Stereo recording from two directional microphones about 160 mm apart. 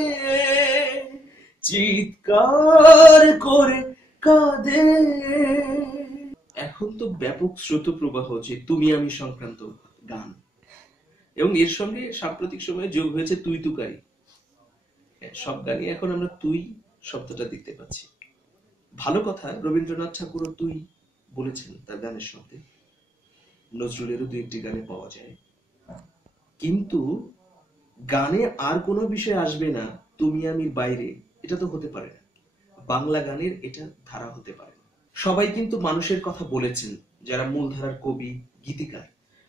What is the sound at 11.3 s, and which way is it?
Male singing, 10° left (ahead or behind).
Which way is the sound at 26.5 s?
15° left (ahead or behind).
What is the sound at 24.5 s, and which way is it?
Speech, 10° left (ahead or behind).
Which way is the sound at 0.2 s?
10° left (ahead or behind).